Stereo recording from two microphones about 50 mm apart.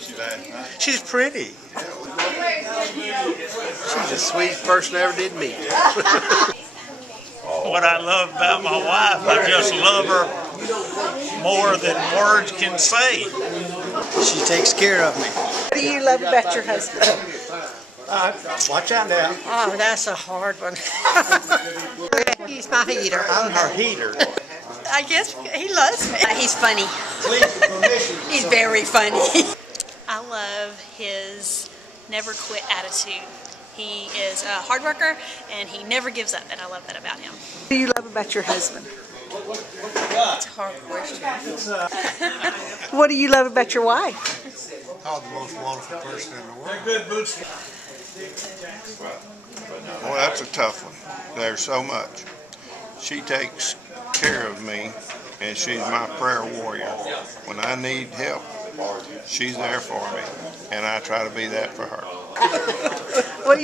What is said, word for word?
She's pretty. She's the sweetest person I ever did meet. What I love about my wife, I just love her more than words can say. She takes care of me. What do you love about your husband? Uh, watch out now. Oh, that's a hard one. He's my heater. I'm her heater. I guess he loves me. Uh, he's funny. He's very funny. I love his never quit attitude. He is a hard worker and he never gives up, and I love that about him. What do you love about your husband? That's a hard question. What do you love about your wife? Oh, the most wonderful person in the world. They're good boots. Well, that's a tough one. There's so much. She takes care of me, and she's my prayer warrior. When I need help, she's there for me, and I try to be that for her.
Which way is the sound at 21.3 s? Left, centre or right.
Centre.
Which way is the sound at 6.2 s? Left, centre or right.
Right.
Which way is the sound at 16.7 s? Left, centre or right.
Right.